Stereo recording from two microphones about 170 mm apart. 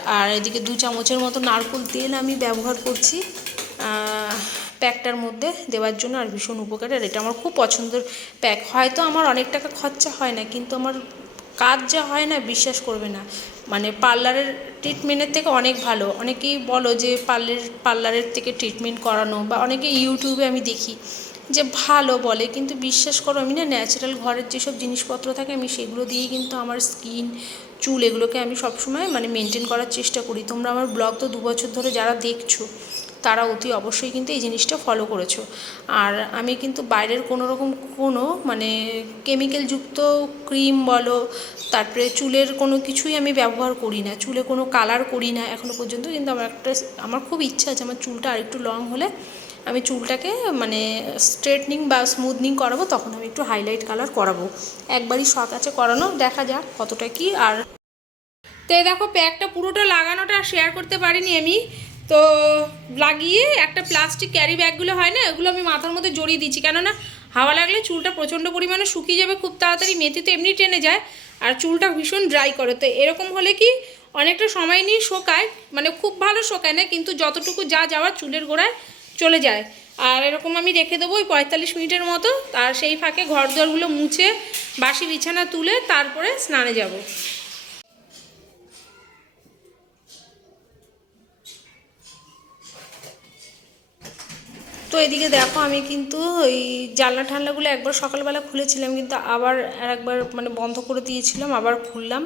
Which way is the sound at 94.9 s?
10° right (ahead or behind).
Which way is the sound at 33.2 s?
5° right (ahead or behind).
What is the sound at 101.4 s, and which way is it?
A woman's voice, 5° right (ahead or behind).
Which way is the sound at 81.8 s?
Centre (ahead or behind).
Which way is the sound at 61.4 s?
5° right (ahead or behind).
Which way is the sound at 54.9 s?
25° right (ahead or behind).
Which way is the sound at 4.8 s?
10° right (ahead or behind).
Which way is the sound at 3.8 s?
5° right (ahead or behind).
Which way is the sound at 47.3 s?
Centre (ahead or behind).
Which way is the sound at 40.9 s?
5° right (ahead or behind).